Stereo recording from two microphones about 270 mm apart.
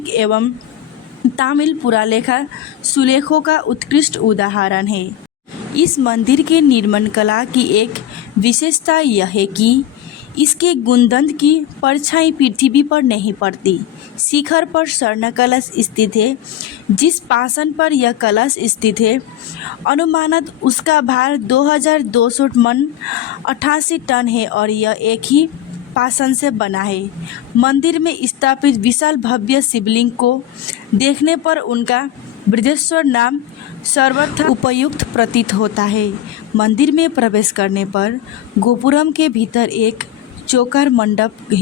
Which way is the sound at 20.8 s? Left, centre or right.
Left.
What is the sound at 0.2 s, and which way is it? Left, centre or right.
A woman's voice, left.